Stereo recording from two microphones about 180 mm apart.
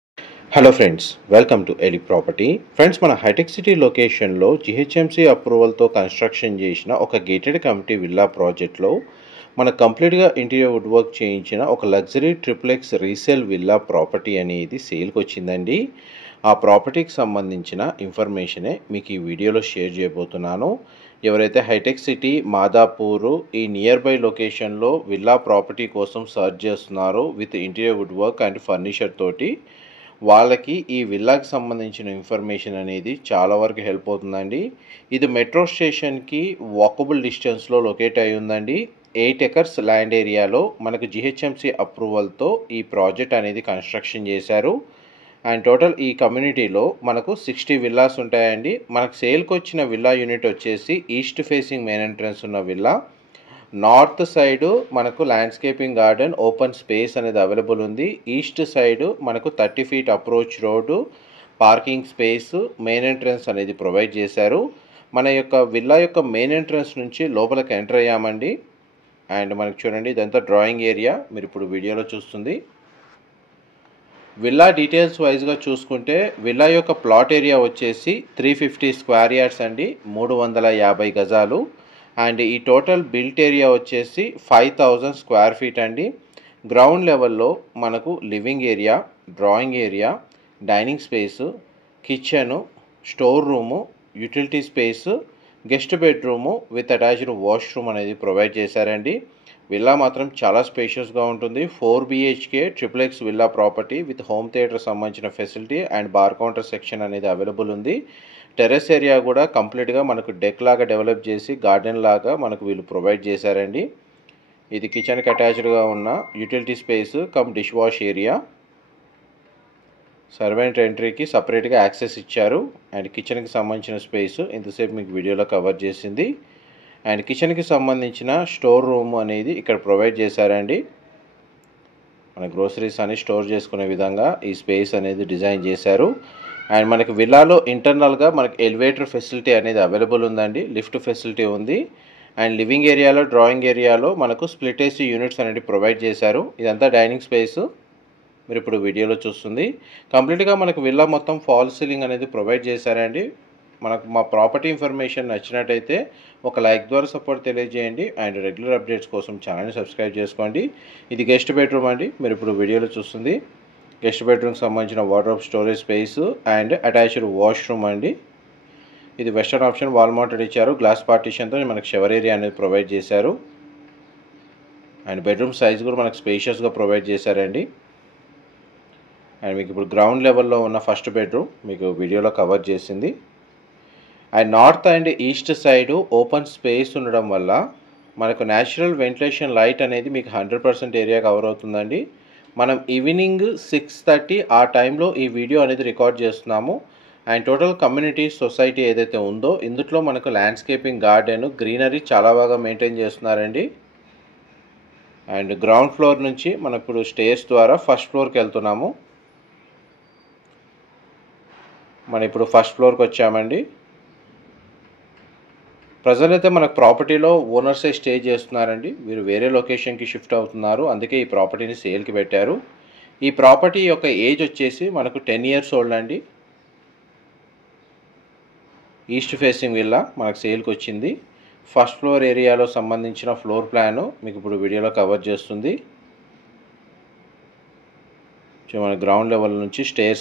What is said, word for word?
Hello friends, welcome to ఎలి property. Friends, మన hitech city లొకేషన్లో జిహెచ్ఎంసీ అప్రూవల్తో కన్స్ట్రక్షన్ చేసిన ఒక గేటెడ్ కమ్యూనిటీ విల్లా ప్రాజెక్ట్లో మన కంప్లీట్గా ఇంటీరియర్ వుడ్ వర్క్ చేయించిన ఒక luxury triplex resale villa property అనేది సేల్కి వచ్చిందండి. ఆ ప్రాపర్టీకి సంబంధించిన ఇన్ఫర్మేషనే మీకు ఈ వీడియోలో షేర్ చేయబోతున్నాను. ఎవరైతే హైటెక్ సిటీ, మాదాపూరు ఈ నియర్ బై లొకేషన్లో విల్లా ప్రాపర్టీ కోసం సర్చ్ చేస్తున్నారో with interior wood work and furniture తోటి, వాళ్ళకి ఈ విల్లాకి సంబంధించిన ఇన్ఫర్మేషన్ అనేది చాలా వరకు హెల్ప్ అవుతుందండి. ఇది మెట్రో స్టేషన్కి వాకబుల్ డిస్టెన్స్లో లొకేట్ అయి ఉందండి. ఎయిట్ ఎకర్స్ ల్యాండ్ ఏరియాలో మనకు జిహెచ్ఎంసీ అప్రూవల్తో ఈ ప్రాజెక్ట్ అనేది కన్స్ట్రక్షన్ చేశారు. అండ్ టోటల్ ఈ కమ్యూనిటీలో మనకు సిక్స్టీ విల్లాస్ ఉంటాయండి. మనకు సేల్కి వచ్చిన విల్లా యూనిట్ వచ్చేసి ఈస్ట్ ఫేసింగ్ మెయిన్ ఎంట్రన్స్ ఉన్న విల్లా. నార్త్ సైడు మనకు ల్యాండ్స్కేపింగ్ గార్డెన్, ఓపెన్ స్పేస్ అనేది అవైలబుల్ ఉంది. ఈస్ట్ సైడు మనకు thirty feet approach road, parking space, main entrance అనేది ప్రొవైడ్ చేశారు. మన యొక్క విల్లా యొక్క మెయిన్ ఎంట్రన్స్ నుంచి లోపలికి ఎంటర్ అయ్యామండి. అండ్ మనకు చూడండి, ఇదంతా డ్రాయింగ్ ఏరియా మీరు ఇప్పుడు వీడియోలో చూస్తుంది. విల్లా డీటెయిల్స్ వైజ్గా చూసుకుంటే విల్లా యొక్క ప్లాట్ ఏరియా వచ్చేసి త్రీ ఫిఫ్టీ స్క్వేర్ యార్డ్స్ అండి, మూడు వందల యాభై గజాలు. అండ్ ఈ టోటల్ బిల్ట్ ఏరియా వచ్చేసి ఫైవ్ థౌజండ్ స్క్వేర్ ఫీట్ అండి. గ్రౌండ్ లెవెల్లో మనకు living area, drawing area, dining space, kitchen, store room, utility space, guest bedroom with attached washroom అనేది ప్రొవైడ్ చేశారండి. విల్లా మాత్రం చాలా స్పేషియస్గా ఉంటుంది. Four BHK triplex villa property with home theatre సంబంధించిన facility and bar counter section అనేది available ఉంది. Terrace area కూడా కంప్లీట్గా మనకు డెక్ లాగా డెవలప్ చేసి గార్డెన్ లాగా మనకు వీళ్ళు ప్రొవైడ్ చేశారండి. ఇది కిచెన్కి అటాచ్డ్గా ఉన్న utility space come dish wash area. Servant ఎంట్రీకి సపరేట్గా యాక్సెస్ ఇచ్చారు. అండ్ కిచెన్కి సంబంధించిన స్పేస్ ఇంతసేపు మీకు వీడియోలో కవర్ చేసింది. అండ్ కిచెన్కి సంబంధించిన స్టోర్ రూమ్ అనేది ఇక్కడ ప్రొవైడ్ చేశారండి. మన గ్రోసరీస్ అని స్టోర్ చేసుకునే విధంగా ఈ స్పేస్ అనేది డిజైన్ చేశారు. అండ్ మనకి విల్లాలో ఇంటర్నల్గా మనకి ఎలివేటర్ ఫెసిలిటీ అనేది అవైలబుల్ ఉందండి, లిఫ్ట్ ఫెసిలిటీ ఉంది. అండ్ లివింగ్ ఏరియాలో, డ్రాయింగ్ ఏరియాలో మనకు స్ప్లిట్ ఏసీ యూనిట్స్ అనేది ప్రొవైడ్ చేశారు. ఇదంతా డైనింగ్ స్పేస్ మీరు ఇప్పుడు వీడియోలో చూస్తుంది. కంప్లీట్గా మనకు విల్లా మొత్తం ఫాల్ సీలింగ్ అనేది ప్రొవైడ్ చేశారండి. మనకు మా ప్రాపర్టీ ఇన్ఫర్మేషన్ నచ్చినట్టయితే ఒక లైక్ ద్వారా సపోర్ట్ తెలియజేయండి. అండ్ రెగ్యులర్ అప్డేట్స్ కోసం ఛానల్ని సబ్స్క్రైబ్ చేసుకోండి. ఇది గెస్ట్ బెడ్రూమ్ అండి, మీరు ఇప్పుడు వీడియోలో చూస్తుంది. గెస్ట్ బెడ్రూమ్కి సంబంధించిన wardrobe, storage space and attached washroom అండి. ఇది వెస్టర్న్ ఆప్షన్, వాల్ మౌంటెడ్ ఇచ్చారు. గ్లాస్ పార్టీషన్తో మనకు షవర్ ఏరియా అనేది ప్రొవైడ్ చేశారు. అండ్ బెడ్రూమ్ సైజ్ కూడా మనకు స్పేషియస్గా ప్రొవైడ్ చేశారండి. అండ్ మీకు ఇప్పుడు గ్రౌండ్ లెవెల్లో ఉన్న ఫస్ట్ బెడ్రూమ్ మీకు వీడియోలో కవర్ చేసింది. And north and east side open space ఉండడం వల్ల మనకు న్యాచురల్ వెంటిలేషన్ లైట్ అనేది మీకు హండ్రెడ్ పర్సెంట్ ఏరియా కవర్ అవుతుందండి. మనం ఈవినింగ్ సిక్స్ థర్టీ ఆ టైంలో ఈ వీడియో అనేది రికార్డ్ చేస్తున్నాము. అండ్ టోటల్ కమ్యూనిటీ సొసైటీ ఏదైతే ఉందో ఇందులో మనకు ల్యాండ్స్కేపింగ్ గార్డెన్, గ్రీనరీ చాలా బాగా మెయింటైన్ చేస్తున్నారండి. అండ్ గ్రౌండ్ ఫ్లోర్ నుంచి మనం ఇప్పుడు స్టేర్స్ ద్వారా ఫస్ట్ ఫ్లోర్కి వెళ్తున్నాము. మనం ఇప్పుడు ఫస్ట్ ఫ్లోర్కి వచ్చామండి. ప్రజెంట్ అయితే మనకు ప్రాపర్టీలో ఓనర్సే స్టే చేస్తున్నారండి. వీరు వేరే లొకేషన్కి షిఫ్ట్ అవుతున్నారు, అందుకే ఈ ప్రాపర్టీని సేల్కి పెట్టారు. ఈ ప్రాపర్టీ యొక్క ఏజ్ వచ్చేసి మనకు టెన్ ఇయర్స్ ఓల్డ్ అండి. ఈస్ట్ ఫేసింగ్ విల్లా మనకు సేల్కి వచ్చింది. ఫస్ట్ ఫ్లోర్ ఏరియాలో సంబంధించిన ఫ్లోర్ ప్లాను మీకు ఇప్పుడు వీడియోలో కవర్ చేస్తుంది. మన గ్రౌండ్ లెవెల్ నుంచి స్టేర్స్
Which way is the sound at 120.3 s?
30° right (ahead or behind).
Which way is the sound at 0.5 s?
30° right (ahead or behind).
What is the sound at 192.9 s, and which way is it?
Speech, 35° right (ahead or behind).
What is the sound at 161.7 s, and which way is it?
Speech, 45° right (ahead or behind).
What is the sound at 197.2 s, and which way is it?
Speech, 30° right (ahead or behind).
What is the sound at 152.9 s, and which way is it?
Speech, 35° right (ahead or behind).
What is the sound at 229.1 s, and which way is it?
Speech, 30° right (ahead or behind).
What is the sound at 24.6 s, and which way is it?
Speech, 40° right (ahead or behind).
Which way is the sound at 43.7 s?
30° right (ahead or behind).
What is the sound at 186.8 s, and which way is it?
Speech, 50° right (ahead or behind).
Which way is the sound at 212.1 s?
30° right (ahead or behind).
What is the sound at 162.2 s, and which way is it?
Speech, 35° right (ahead or behind).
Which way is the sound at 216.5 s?
45° right (ahead or behind).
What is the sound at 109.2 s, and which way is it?
Speech, 30° right (ahead or behind).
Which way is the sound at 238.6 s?
35° right (ahead or behind).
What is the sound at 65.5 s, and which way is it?
Speech, 35° right (ahead or behind).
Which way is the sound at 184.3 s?
45° right (ahead or behind).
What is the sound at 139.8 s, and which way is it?
Speech, 30° right (ahead or behind).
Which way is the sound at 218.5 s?
40° right (ahead or behind).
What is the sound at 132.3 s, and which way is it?
Speech, 30° right (ahead or behind).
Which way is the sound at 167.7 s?
45° right (ahead or behind).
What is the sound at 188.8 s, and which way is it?
Speech, 35° right (ahead or behind).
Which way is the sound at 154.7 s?
35° right (ahead or behind).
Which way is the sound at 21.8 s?
25° right (ahead or behind).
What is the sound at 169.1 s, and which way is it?
Speech, 30° right (ahead or behind).